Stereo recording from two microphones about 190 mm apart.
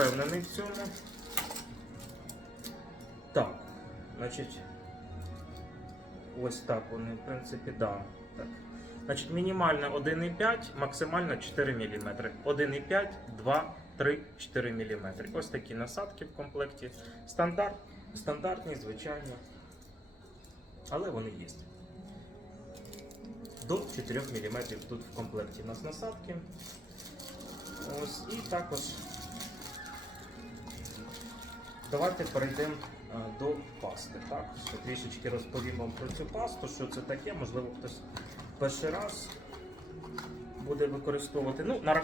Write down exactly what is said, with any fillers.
Впевнений в цьому. Так, значить, ось так вони, в принципі, да. Так. Значить, мінімальне один і п'ять, максимально чотири міліметри. один і п'ять, два, три, чотири міліметри. Ось такі насадки в комплекті. Стандарт, стандартні, звичайні, але вони є. До чотирьох міліметрів тут в комплекті у нас насадки. Ось, і також давайте перейдемо до пасти. Так, ще трішечки розповім вам про цю пасту, що це таке, можливо, хтось перший раз буде використовувати. Ну, на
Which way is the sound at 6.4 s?
15° right (ahead or behind).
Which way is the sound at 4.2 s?
15° right (ahead or behind).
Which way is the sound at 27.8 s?
20° right (ahead or behind).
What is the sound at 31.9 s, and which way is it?
Speech, 20° right (ahead or behind).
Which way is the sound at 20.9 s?
15° right (ahead or behind).